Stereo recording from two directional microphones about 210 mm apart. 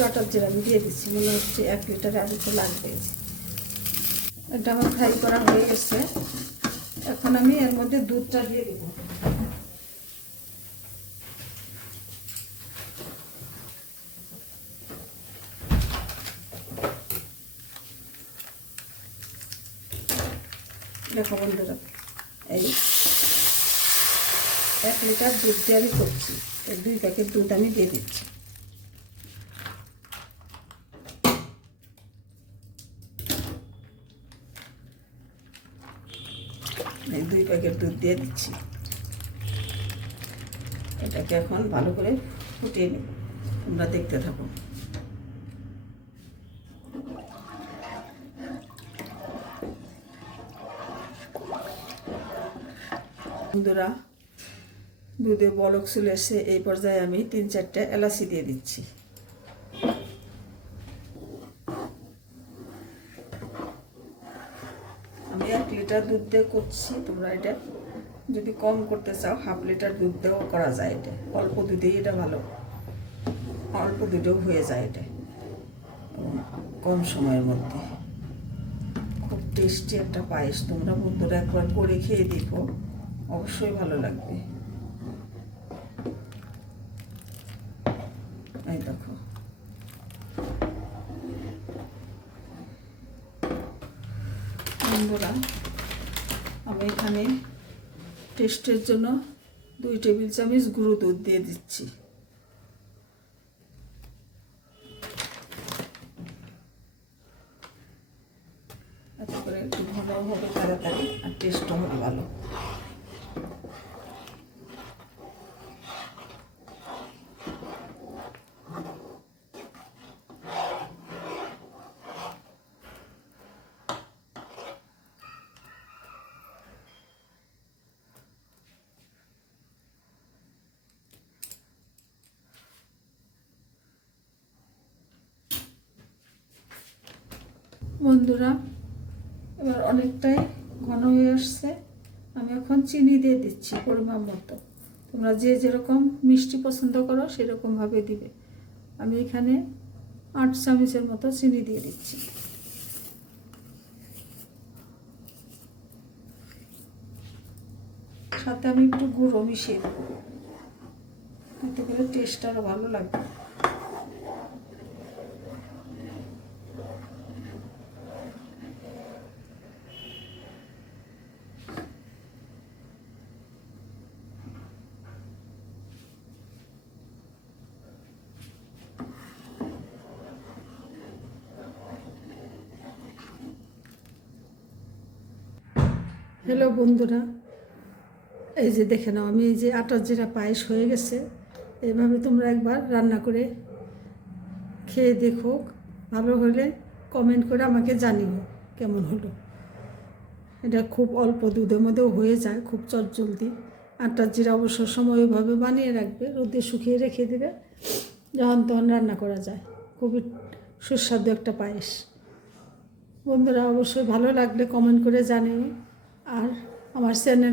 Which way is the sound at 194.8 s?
55° right (ahead or behind).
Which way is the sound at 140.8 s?
50° right (ahead or behind).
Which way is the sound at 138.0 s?
55° right (ahead or behind).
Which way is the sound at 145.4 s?
55° right (ahead or behind).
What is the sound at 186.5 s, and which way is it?
A woman's voice, 40° right (ahead or behind).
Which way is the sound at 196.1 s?
55° right (ahead or behind).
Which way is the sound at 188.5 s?
45° right (ahead or behind).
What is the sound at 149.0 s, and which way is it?
A woman's voice, 60° right (ahead or behind).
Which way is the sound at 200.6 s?
50° right (ahead or behind).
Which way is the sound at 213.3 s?
40° right (ahead or behind).